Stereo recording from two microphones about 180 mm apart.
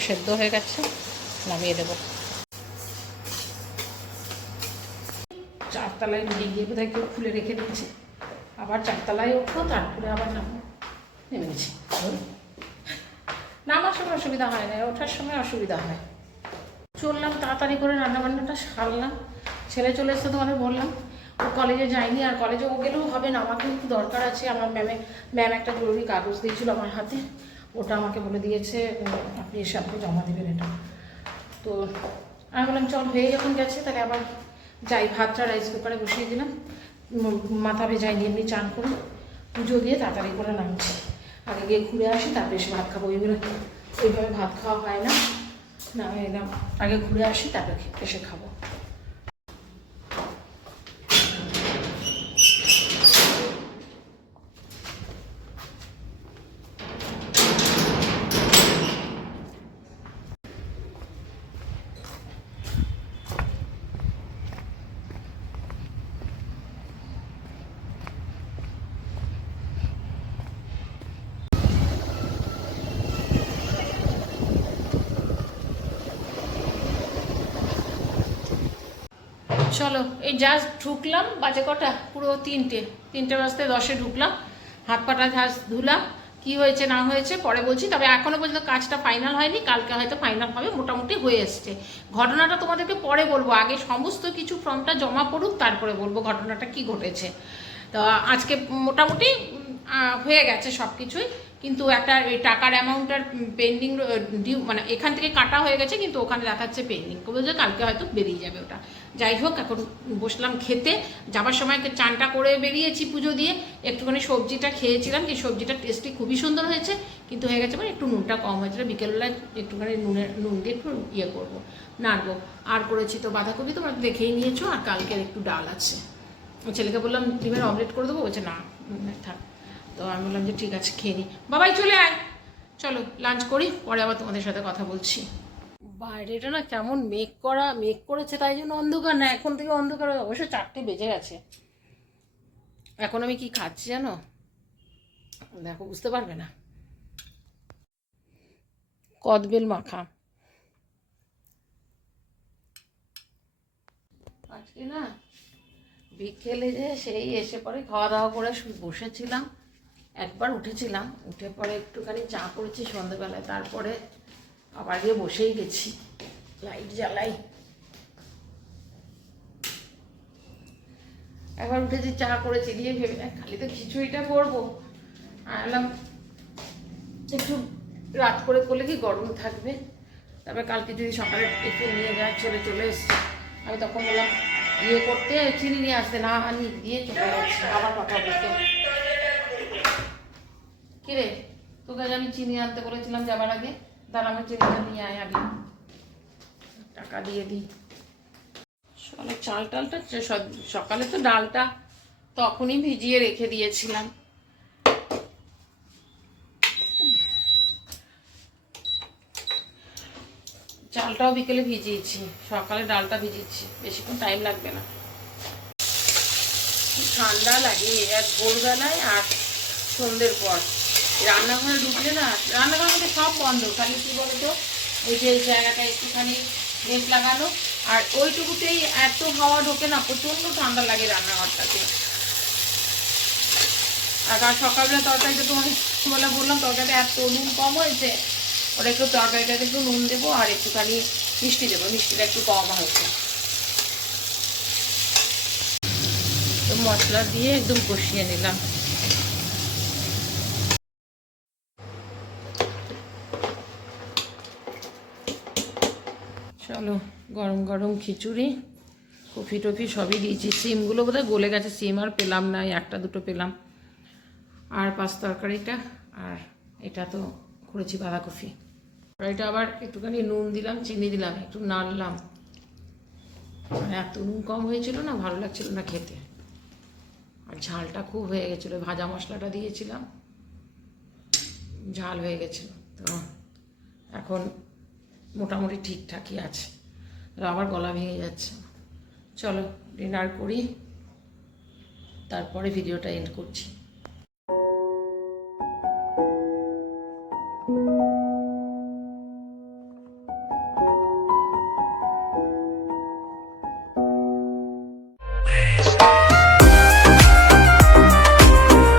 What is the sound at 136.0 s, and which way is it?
A woman's voice, 10° right (ahead or behind).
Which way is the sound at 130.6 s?
5° left (ahead or behind).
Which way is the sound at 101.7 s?
5° left (ahead or behind).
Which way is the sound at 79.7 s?
Centre (ahead or behind).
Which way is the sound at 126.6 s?
Centre (ahead or behind).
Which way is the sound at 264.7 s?
10° right (ahead or behind).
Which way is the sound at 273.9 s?
Centre (ahead or behind).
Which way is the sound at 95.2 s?
Centre (ahead or behind).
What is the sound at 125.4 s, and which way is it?
A woman's voice, 20° right (ahead or behind).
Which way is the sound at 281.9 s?
Centre (ahead or behind).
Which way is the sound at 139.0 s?
5° left (ahead or behind).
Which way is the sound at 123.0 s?
15° right (ahead or behind).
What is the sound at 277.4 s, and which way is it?
Speech, centre (ahead or behind).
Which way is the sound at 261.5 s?
Centre (ahead or behind).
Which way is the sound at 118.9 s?
Centre (ahead or behind).